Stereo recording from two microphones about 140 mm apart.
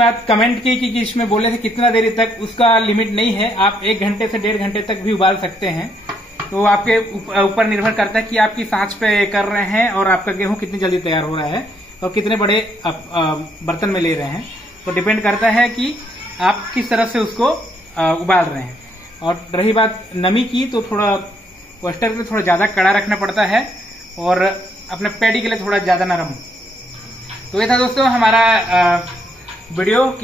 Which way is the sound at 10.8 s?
35° left (ahead or behind).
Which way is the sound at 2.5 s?
45° left (ahead or behind).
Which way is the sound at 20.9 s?
20° left (ahead or behind).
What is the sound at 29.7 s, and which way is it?
Speech, 10° left (ahead or behind).